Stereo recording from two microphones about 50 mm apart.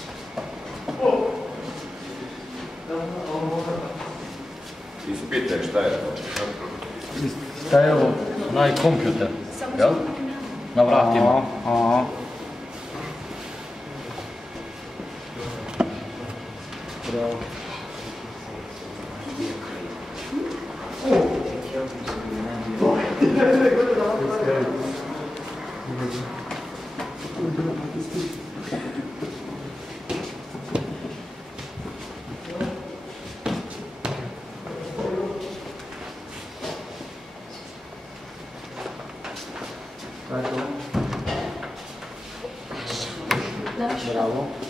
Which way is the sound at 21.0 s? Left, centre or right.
Centre.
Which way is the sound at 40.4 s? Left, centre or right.
Centre.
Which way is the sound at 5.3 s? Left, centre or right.
Centre.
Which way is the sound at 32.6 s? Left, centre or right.
Centre.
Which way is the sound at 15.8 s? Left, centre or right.
Centre.